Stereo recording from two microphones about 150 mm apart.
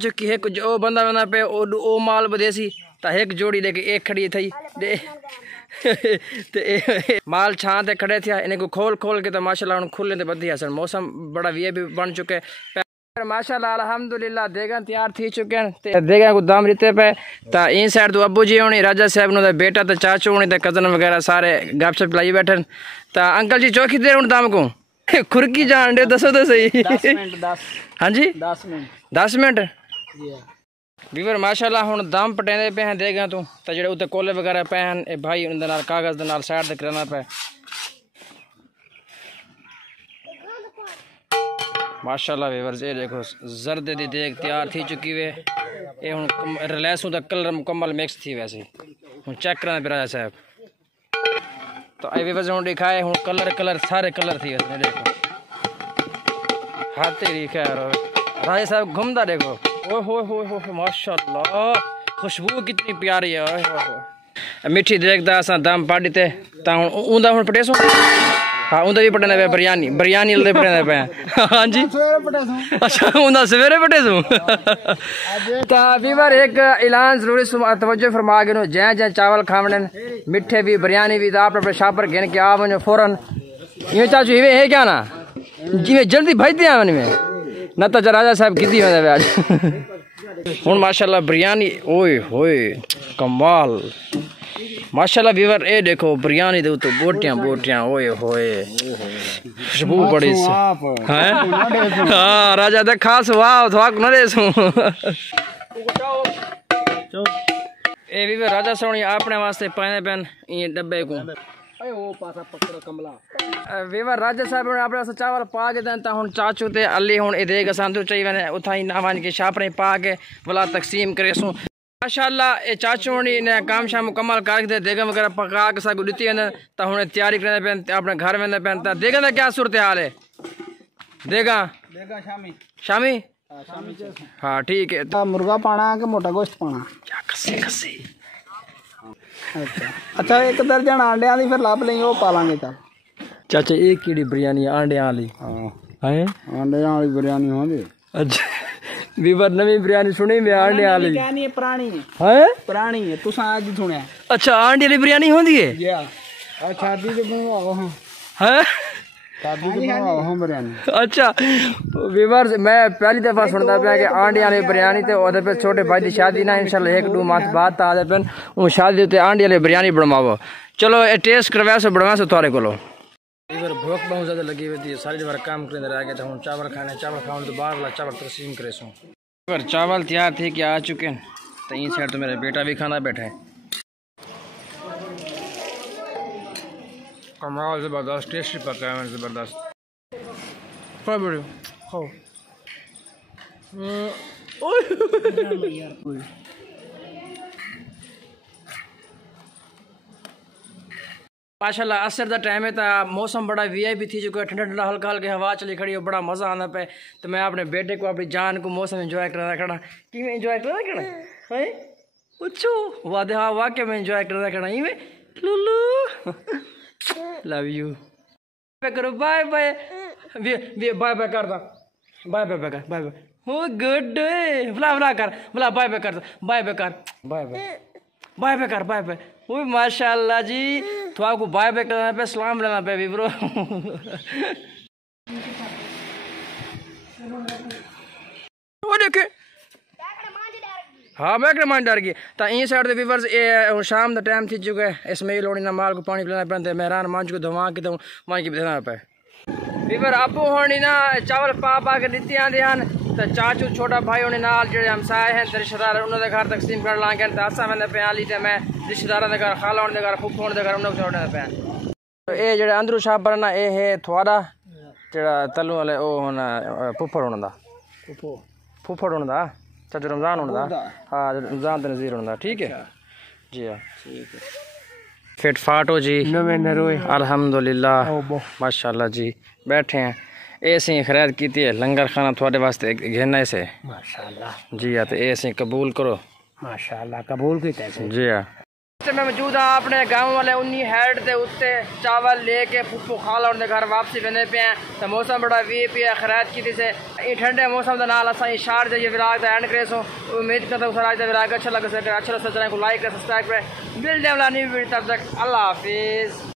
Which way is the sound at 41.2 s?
35° left (ahead or behind).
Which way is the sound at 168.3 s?
15° right (ahead or behind).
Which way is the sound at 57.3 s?
Centre (ahead or behind).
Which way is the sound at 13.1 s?
15° left (ahead or behind).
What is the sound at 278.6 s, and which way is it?
Speech, 10° left (ahead or behind).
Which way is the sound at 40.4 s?
55° right (ahead or behind).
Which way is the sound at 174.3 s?
5° right (ahead or behind).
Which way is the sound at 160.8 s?
5° left (ahead or behind).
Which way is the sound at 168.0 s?
40° left (ahead or behind).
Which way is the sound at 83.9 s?
10° right (ahead or behind).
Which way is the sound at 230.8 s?
25° left (ahead or behind).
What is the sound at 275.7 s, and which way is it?
Speech, 5° left (ahead or behind).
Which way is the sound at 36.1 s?
15° right (ahead or behind).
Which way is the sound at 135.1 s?
25° left (ahead or behind).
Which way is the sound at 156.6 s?
65° right (ahead or behind).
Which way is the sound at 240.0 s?
45° left (ahead or behind).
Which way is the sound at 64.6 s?
Centre (ahead or behind).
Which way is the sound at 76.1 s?
15° left (ahead or behind).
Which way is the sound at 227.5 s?
25° left (ahead or behind).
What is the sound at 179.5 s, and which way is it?
Speech, 5° left (ahead or behind).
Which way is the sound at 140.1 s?
30° left (ahead or behind).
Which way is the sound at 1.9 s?
Centre (ahead or behind).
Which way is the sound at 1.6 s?
20° right (ahead or behind).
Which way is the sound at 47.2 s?
Centre (ahead or behind).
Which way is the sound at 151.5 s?
35° left (ahead or behind).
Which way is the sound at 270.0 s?
20° left (ahead or behind).